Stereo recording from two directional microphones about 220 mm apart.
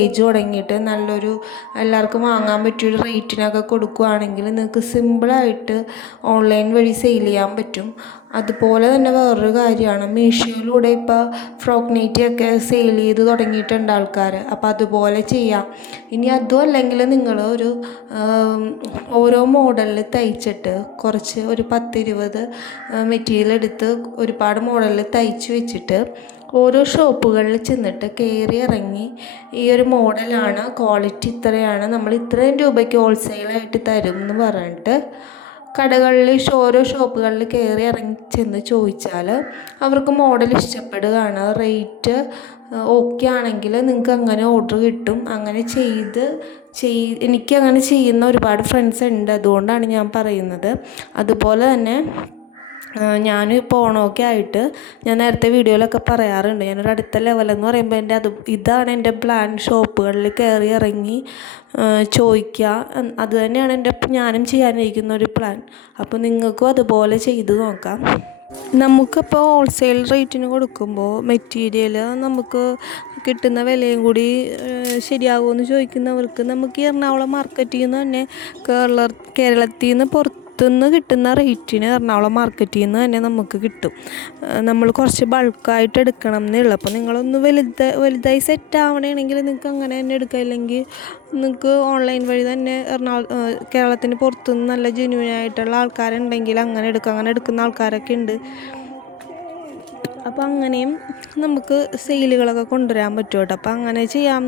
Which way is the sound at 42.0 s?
45° left (ahead or behind).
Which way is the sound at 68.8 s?
45° left (ahead or behind).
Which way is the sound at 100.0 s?
50° left (ahead or behind).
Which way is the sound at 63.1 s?
50° left (ahead or behind).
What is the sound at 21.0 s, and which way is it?
Speech, 45° left (ahead or behind).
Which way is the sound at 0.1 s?
45° left (ahead or behind).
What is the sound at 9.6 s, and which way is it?
Speech, 50° left (ahead or behind).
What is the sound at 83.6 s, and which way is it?
A woman's voice, 50° left (ahead or behind).